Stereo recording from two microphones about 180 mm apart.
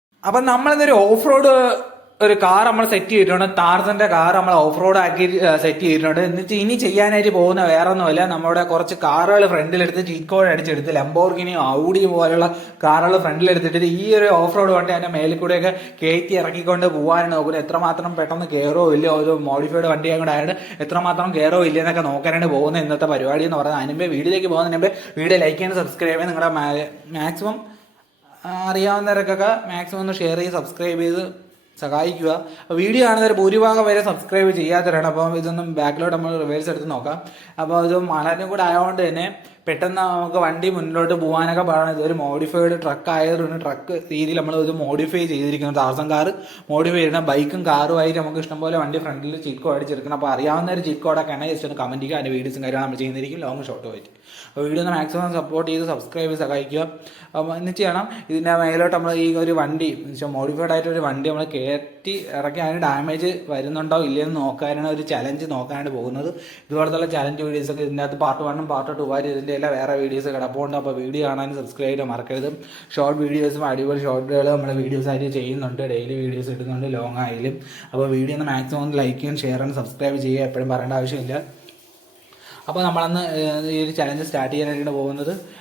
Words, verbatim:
അപ്പൊ നമ്മളെന്നൊരു off road ഒരു car നമ്മൾ സെറ്റ് ചെയ്തിട്ടുണ്ട്. ടാർസന്റെ കാർ നമ്മൾ ഓഫ് റോഡ് ആക്കി സെറ്റ് ചെയ്തിട്ടുണ്ട്. എന്നിട്ട് ഇനി ചെയ്യാനായിട്ട് പോകുന്ന വേറെ ഒന്നുമല്ല, നമ്മുടെ കുറച്ച് കാറുകൾ ഫ്രണ്ടിലെടുത്ത് ചീറ്റ് കോഡ് അടിച്ചെടുത്ത് ലംബോർഗിനി ഔഡി പോലുള്ള കാറുകൾ ഫ്രണ്ടിലെടുത്തിട്ട് ഈ ഒരു ഓഫ് റോഡ് വണ്ടി അതിന്റെ മേലിൽ കൂടെയൊക്കെ കയറ്റി ഇറക്കിക്കൊണ്ട് പോകാനാണ് നോക്കുന്നത്. എത്രമാത്രം പെട്ടെന്ന് കയറോ ഇല്ലയോ, ഒരു മോഡിഫൈഡ് വണ്ടി കൂടെ ആയത് എത്രമാത്രം കയറോ ഇല്ല എന്നൊക്കെ നോക്കാനാണ് പോകുന്നത് ഇന്നത്തെ പരിപാടി എന്ന് പറയുന്നത്. അതിനുമ്പേ വീഡിയോയിലേക്ക് പോകുന്നതിന് മുമ്പേ വീഡിയോ ലൈക്ക് ചെയ്യാൻ സബ്സ്ക്രൈബ് ചെയ്യാൻ നിങ്ങളുടെ മാക്സിമം അറിയാവുന്നവരൊക്കെ മാക്സിമം ഒന്ന് ഷെയർ ചെയ്ത് സബ്സ്ക്രൈബ് ചെയ്ത് സഹായിക്കുക. അപ്പോൾ വീഡിയോ കാണുന്നവർ ഭൂരിഭാഗം വരെ സബ്സ്ക്രൈബ് ചെയ്യാത്തവരാണ്. അപ്പോൾ ഇതൊന്നും ബാക്കിലോട്ട് നമ്മൾ റിവേഴ്സ് എടുത്ത് നോക്കാം. അപ്പോൾ ഇത് മണലും കൂടെ ആയതുകൊണ്ട് തന്നെ പെട്ടെന്ന് നമുക്ക് വണ്ടി മുന്നിലോട്ട് പോകാനൊക്കെ പറയുന്നത്. ഇതൊരു മോഡിഫൈഡ് ട്രക്ക് ആയതുകൊണ്ട് ട്രക്ക് രീതിയിൽ നമ്മൾ ഇത് മോഡിഫൈ ചെയ്തിരിക്കുന്നത്. ടാർസൻ കാർ മോഡിഫൈ ചെയ്യുന്ന ബൈക്കും കാറുമായിട്ട് നമുക്ക് ഇഷ്ടംപോലെ വണ്ടി ഫ്രണ്ടിൽ ചീറ്റ് കോഡ് അടിച്ചെടുക്കണം. അപ്പോൾ അറിയാവുന്ന ഒരു ചീറ്റ് കോഡൊക്കെ ആണെങ്കിൽ ജസ്റ്റ് ഒന്ന് കമൻറ്റ് ചെയ്യുക. അതിൻ്റെ വീഡിയോസും കാര്യങ്ങളും നമ്മൾ ചെയ്യുന്നതായിരിക്കും ലോങ് ഷോർട്ട് ആയിട്ട്. അപ്പോൾ വീഡിയോ ഒന്ന് മാക്സിമം സപ്പോർട്ട് ചെയ്ത് സബ്സ്ക്രൈബ് സഹായിക്കുക. അപ്പോൾ എന്ന് ചെയ്യണം, ഇതിൻ്റെ മേലോട്ട് നമ്മൾ ഈ ഒരു വണ്ടി മോഡിഫൈഡ് ആയിട്ടൊരു വണ്ടി നമ്മൾ കയറ്റി ഇറക്കി അതിന് ഡാമേജ് വരുന്നുണ്ടോ ഇല്ലയെന്ന് നോക്കാനാണ് ഒരു ചലഞ്ച് നോക്കാനായിട്ട് പോകുന്നത്. ഇതുപോലത്തുള്ള ചലഞ്ച് വീഡിയോസൊക്കെ ഇതിൻ്റെ അകത്ത് പാർട്ട് വണ്ണും പാർട്ട് ടു ആയിട്ട് ഇതിൻ്റെ എല്ലാ വേറെ വീഡിയോസ് കിടപ്പുണ്ട്. അപ്പോൾ വീഡിയോ കാണാൻ സബ്സ്ക്രൈബ് ചെയ്യാൻ മറക്കരുത്. ഷോർട്ട് വീഡിയോസും അടിപൊളി ഷോർട്ടുകൾ നമ്മൾ വീഡിയോസ് ആയിട്ട് ചെയ്യുന്നുണ്ട്. ഡെയിലി വീഡിയോസ് ഇടുന്നുണ്ട് ലോങ് ആയാലും. അപ്പോൾ വീഡിയോ ഒന്ന് മാക്സിമം ലൈക്ക് ചെയ്യാൻ ഷെയർ ചെയ്യാൻ സബ്സ്ക്രൈബ് ചെയ്യുക. എപ്പോഴും പറയേണ്ട ആവശ്യമില്ല. അപ്പോൾ നമ്മളന്ന് ഈ ഒരു ചലഞ്ച് സ്റ്റാർട്ട് ചെയ്യാനായിട്ടാണ് പോകുന്നത്.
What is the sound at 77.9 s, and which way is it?
A man's voice, centre (ahead or behind).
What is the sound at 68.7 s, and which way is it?
A man's voice, 10° left (ahead or behind).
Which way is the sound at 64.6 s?
5° right (ahead or behind).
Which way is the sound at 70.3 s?
5° right (ahead or behind).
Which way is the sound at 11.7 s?
15° left (ahead or behind).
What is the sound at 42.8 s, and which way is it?
A man's voice, 5° left (ahead or behind).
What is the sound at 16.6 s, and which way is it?
A man's voice, 15° left (ahead or behind).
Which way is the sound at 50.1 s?
Centre (ahead or behind).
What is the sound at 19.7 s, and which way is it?
A man's voice, 5° left (ahead or behind).